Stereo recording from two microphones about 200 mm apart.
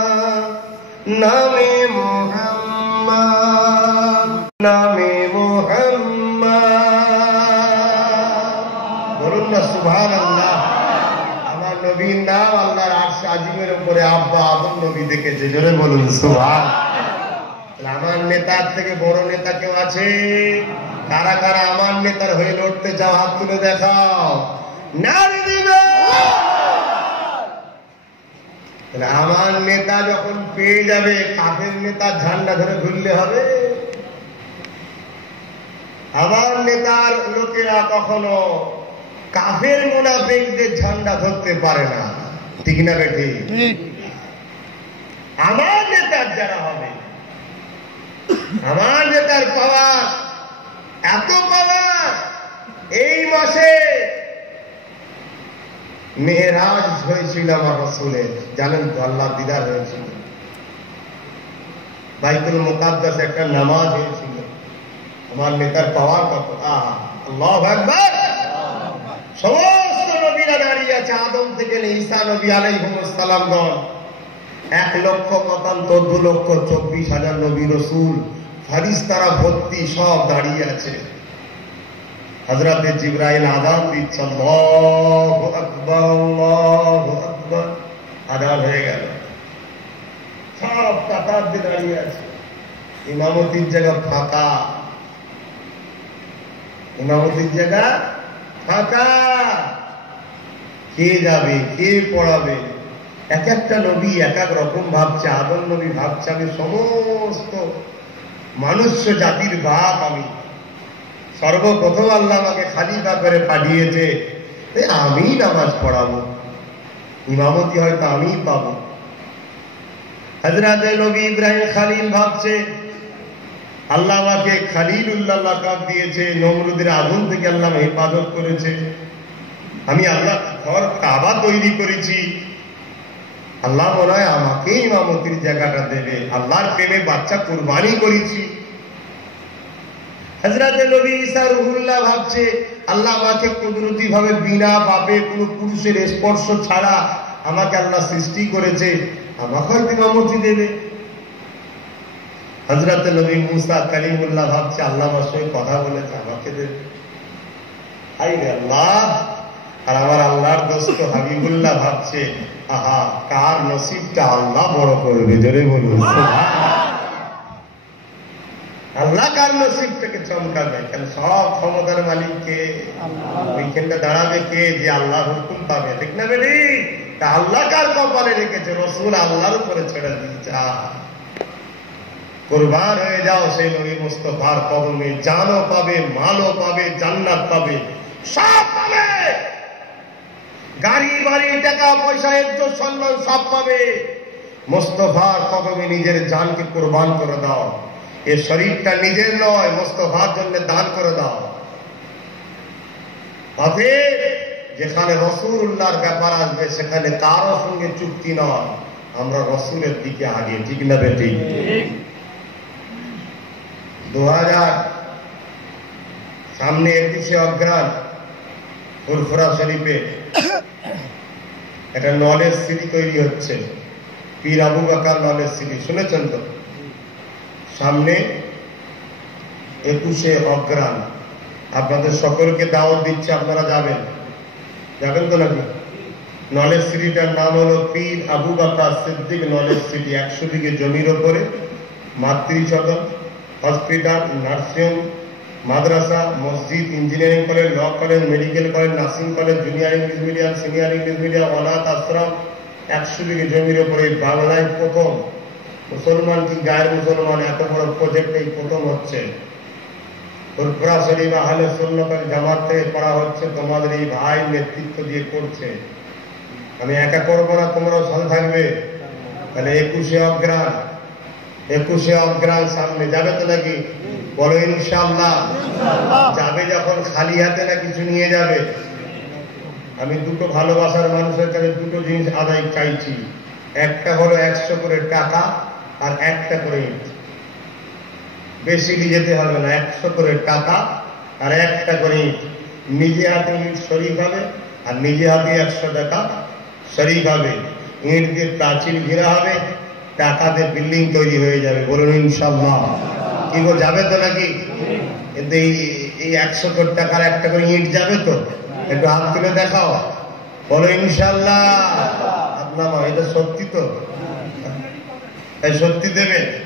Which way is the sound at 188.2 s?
40° left (ahead or behind).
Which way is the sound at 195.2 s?
40° left (ahead or behind).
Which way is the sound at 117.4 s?
40° left (ahead or behind).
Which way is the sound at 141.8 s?
35° left (ahead or behind).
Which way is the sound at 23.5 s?
40° left (ahead or behind).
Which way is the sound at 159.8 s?
40° left (ahead or behind).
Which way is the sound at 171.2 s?
40° left (ahead or behind).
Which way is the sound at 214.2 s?
40° left (ahead or behind).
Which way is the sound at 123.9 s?
40° left (ahead or behind).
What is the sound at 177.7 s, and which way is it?
A man's voice, 40° left (ahead or behind).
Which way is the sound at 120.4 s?
40° left (ahead or behind).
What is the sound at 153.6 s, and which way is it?
A man's voice, 40° left (ahead or behind).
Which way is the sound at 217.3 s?
35° left (ahead or behind).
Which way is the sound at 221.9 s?
35° left (ahead or behind).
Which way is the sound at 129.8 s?
40° left (ahead or behind).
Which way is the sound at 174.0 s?
40° left (ahead or behind).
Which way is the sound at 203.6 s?
40° left (ahead or behind).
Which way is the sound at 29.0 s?
35° left (ahead or behind).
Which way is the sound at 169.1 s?
40° left (ahead or behind).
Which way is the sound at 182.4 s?
35° left (ahead or behind).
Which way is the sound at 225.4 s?
Centre (ahead or behind).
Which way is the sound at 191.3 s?
40° left (ahead or behind).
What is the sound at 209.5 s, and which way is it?
A man's voice, 40° left (ahead or behind).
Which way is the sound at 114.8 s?
40° left (ahead or behind).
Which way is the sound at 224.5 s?
35° left (ahead or behind).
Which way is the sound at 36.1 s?
40° left (ahead or behind).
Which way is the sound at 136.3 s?
40° left (ahead or behind).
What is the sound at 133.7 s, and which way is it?
A man's voice, 40° left (ahead or behind).